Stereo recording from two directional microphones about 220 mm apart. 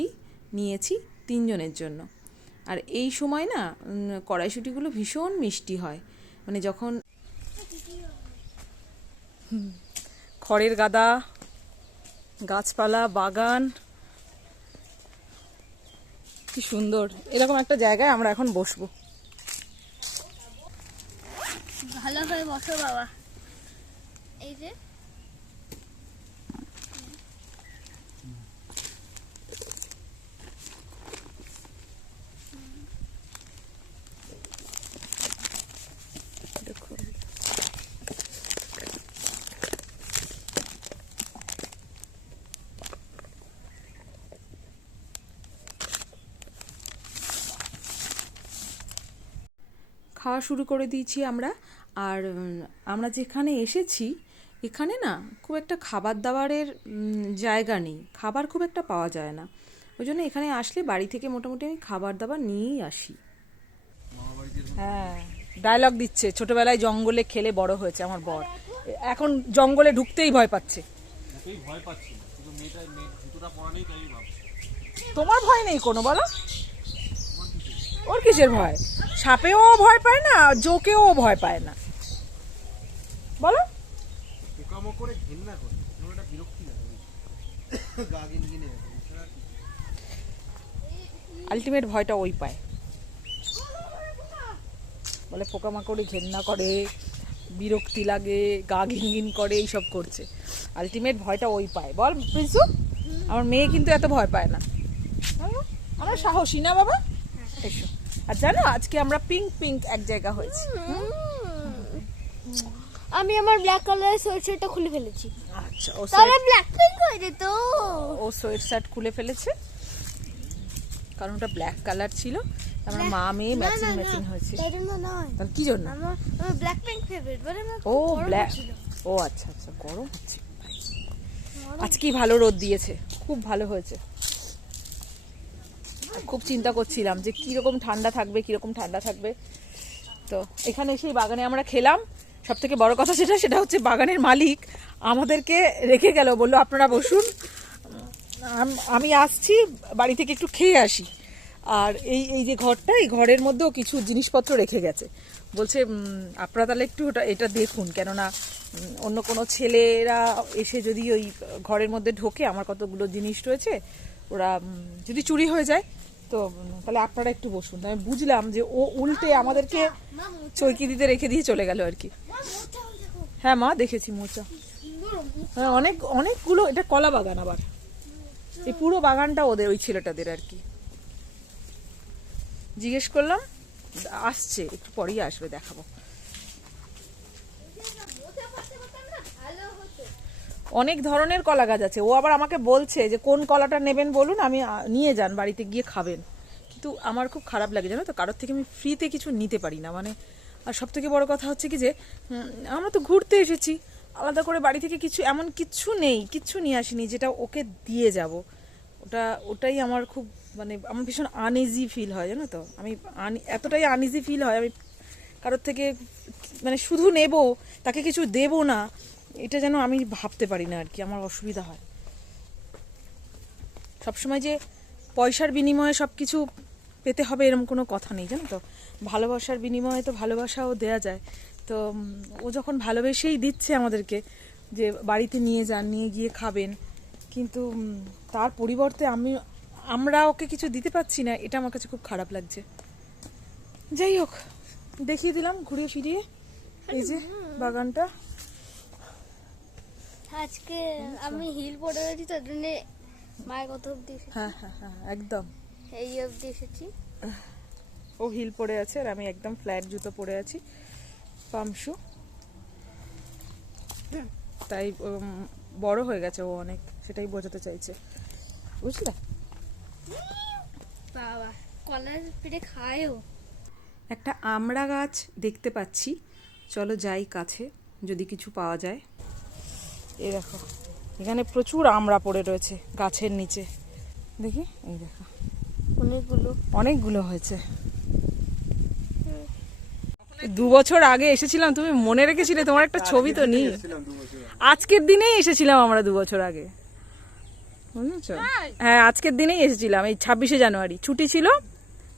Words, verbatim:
নিয়েছি তিনজনের জন্য। আর এই সময় না কড়াইশুঁটিগুলো ভীষণ মিষ্টি হয়, মানে যখন খড়ের গাদা, গাছপালা, বাগান, কি সুন্দর। এরকম একটা জায়গায় আমরা এখন বসবো। ভালো করে বসো বাবা। এই যে খাওয়া শুরু করে দিয়েছি আমরা। আর আমরা যেখানে এসেছি এখানে না খুব একটা খাবার দাবারের জায়গা নেই, খাবার খুব একটা পাওয়া যায় না। ওই জন্য এখানে আসলে বাড়ি থেকে মোটামুটি আমি খাবার দাবার নিয়েই আসি। হ্যাঁ, ডায়লগ দিচ্ছে, ছোটবেলায় জঙ্গলে খেলে বড় হয়েছে আমার বর, এখন জঙ্গলে ঢুকতেই ভয় পাচ্ছে। তোমার ভয় নেই কোনো বলো? ওর কিসের ভয়? সাপেও ভয় পায় না, জোকেও ভয় পায় না, বলো? আলটিমেট ভয়টা ওই পায়, বলে পোকামাকড়ে ঘেন্না করে, বিরক্তি লাগে, গা ঘিনঘিন করে, এইসব করছে। আলটিমেট ভয়টা ওই পায়, বল প্রিন্সু? আমার মেয়ে কিন্তু এত ভয় পায় না, আমরা সাহসী না বাবা। এসো। আর জানো আজকে আমরা পিঙ্ক পিঙ্ক এক জায়গা হয়েছি। আমি আমার ব্ল্যাক কালারের সোয়েটারটা খুলে ফেলেছি। আচ্ছা, ও তাহলে ব্ল্যাক পিঙ্ক হয়ে যেত। ও সোয়েটার খুলে ফেলেছে কারণ ওটা ব্ল্যাক কালার ছিল। আমরা মা মেয়ে ম্যাচিং ম্যাচিং হয়েছে। তাই জন্য নয়। তাহলে কি জন্য? আমার ব্ল্যাক পিঙ্ক ফেভারিট বলে। ও ব্ল্যাক। ও আচ্ছা আচ্ছা, গরম হচ্ছে। আজকেই ভালো রোদ দিয়েছে, খুব ভালো হয়েছে। খুব চিন্তা করছিলাম যে কিরকম ঠান্ডা থাকবে, কিরকম ঠান্ডা থাকবে। তো এখানে সেই বাগানে আমরা খেলাম। সব থেকে বড় কথা সেটা সেটা হচ্ছে বাগানের মালিক আমাদেরকে রেখে গেল, বললো আপনারা বসুন, আমি আসছি, বাড়ি থেকে একটু খেয়ে আসি। আর এই এই যে ঘরটা, এই ঘরের মধ্যেও কিছু জিনিসপত্র রেখে গেছে। বলছে আপনারা তাহলে একটু ওটা এটা দেখুন, কেননা অন্য কোনো ছেলেরা এসে যদি ওই ঘরের মধ্যে ঢোকে, আমার কতগুলো জিনিস রয়েছে, ওরা যদি চুরি হয়ে যায় তো তাহলে আপনারা একটু বসুন। আমি বুঝলাম যে ও উল্টে আমাদেরকে চরকি দিতে রেখে দিয়ে চলে গেল আর কি। হ্যাঁ মা দেখেছি মোচা, হ্যাঁ অনেক অনেকগুলো। এটা কলা বাগান, আবার এই পুরো বাগানটা ওদের, ওই ছেলেটাদের আর কি। জিজ্ঞেস করলাম, আসছে একটু পরেই আসবে, দেখাবো। অনেক ধরনের কলা গাছ আছে। ও আবার আমাকে বলছে যে কোন কলাটা নেবেন বলুন, আমি নিয়ে যান, বাড়িতে গিয়ে খাবেন। কিন্তু আমার খুব খারাপ লাগে জানো তো, কারোর থেকে আমি ফ্রিতে কিছু নিতে পারি না মানে। আর সব থেকে বড় কথা হচ্ছে কি যে আমরা তো ঘুরতে এসেছি, আলাদা করে বাড়ি থেকে কিছু এমন কিছু নেই, কিছু নিয়ে আসিনি যেটা ওকে দিয়ে যাব। ওটা ওটাই আমার খুব মানে আমার ভীষণ আনইজি ফিল হয় জানো তো। আমি এতটাই আনইজি ফিল হয়, আমি কারোর থেকে মানে শুধু নেব, তাকে কিছু দেব না, এটা যেন আমি ভাবতে পারি না আর কি। আমার অসুবিধা হয় সবসময় যে পয়সার বিনিময়ে সব কিছু পেতে হবে এরকম কোনো কথা নেই জানো তো। ভালোবাসার বিনিময়ে তো ভালোবাসাও দেয়া যায়। তো ও যখন ভালোবেসেই দিচ্ছে আমাদেরকে যে বাড়িতে নিয়ে যান, নিয়ে গিয়ে খাবেন, কিন্তু তার পরিবর্তে আমি আমরা ওকে কিছু দিতে পারছি না, এটা আমার কাছে খুব খারাপ লাগছে। যাই হোক, দেখিয়ে দিলাম ঘুরিয়ে ফিরিয়ে এই যে বাগানটা। আজকে আমি হিল পরে গেছি তার জন্য মায়ের কত অবধি এসেছি। হ্যাঁ হ্যাঁ হ্যাঁ একদম এই অবধি এসেছি। ও হিল পরে আছে আর আমি একদম ফ্ল্যাট জুতো পরে আছি, পামশু। তাই বড় হয়ে গেছে ও অনেক, সেটাই বোঝাতে চাইছে, বুঝলে? বাবা কলার পেড়ে খায়ও। একটা আমড়া গাছ দেখতে পাচ্ছি, চলো যাই কাছে, যদি কিছু পাওয়া যায়। এই দেখো এখানে প্রচুর আমড়া পড়ে রয়েছে গাছের নিচে, দেখি। এই দেখো অনেকগুলো অনেকগুলো হয়েছে। দু বছর আগে এসেছিলাম, তুমি মনে রেখেছিলে? তোমার একটা ছবি তো নেই, আজকের দিনেই এসেছিলাম আমরা দু বছর আগে, বুঝেছ? হ্যাঁ আজকের দিনেই এসেছিলাম, এই ছাব্বিশে জানুয়ারি ছুটি ছিল,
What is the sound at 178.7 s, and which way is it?
Speech, 20° right (ahead or behind).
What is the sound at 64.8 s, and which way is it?
A woman's voice, 10° right (ahead or behind).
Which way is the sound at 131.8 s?
10° left (ahead or behind).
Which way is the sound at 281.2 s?
5° right (ahead or behind).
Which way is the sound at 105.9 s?
20° left (ahead or behind).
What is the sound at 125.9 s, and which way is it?
Speech, 10° right (ahead or behind).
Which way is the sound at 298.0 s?
5° right (ahead or behind).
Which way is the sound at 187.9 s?
15° right (ahead or behind).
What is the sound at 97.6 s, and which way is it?
Speech, 5° right (ahead or behind).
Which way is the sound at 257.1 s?
10° left (ahead or behind).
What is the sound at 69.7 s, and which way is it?
Speech, 5° left (ahead or behind).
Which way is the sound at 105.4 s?
10° left (ahead or behind).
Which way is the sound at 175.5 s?
20° right (ahead or behind).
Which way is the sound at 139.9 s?
Centre (ahead or behind).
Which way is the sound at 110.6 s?
5° right (ahead or behind).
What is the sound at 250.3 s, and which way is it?
Speech, 5° left (ahead or behind).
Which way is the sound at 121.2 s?
Centre (ahead or behind).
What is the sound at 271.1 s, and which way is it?
A woman's voice, 55° right (ahead or behind).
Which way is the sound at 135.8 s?
15° right (ahead or behind).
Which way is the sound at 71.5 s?
25° right (ahead or behind).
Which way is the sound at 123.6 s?
20° right (ahead or behind).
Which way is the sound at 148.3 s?
20° right (ahead or behind).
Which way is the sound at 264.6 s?
Centre (ahead or behind).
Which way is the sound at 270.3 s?
55° right (ahead or behind).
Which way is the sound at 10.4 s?
5° right (ahead or behind).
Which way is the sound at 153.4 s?
25° right (ahead or behind).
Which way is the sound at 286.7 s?
10° right (ahead or behind).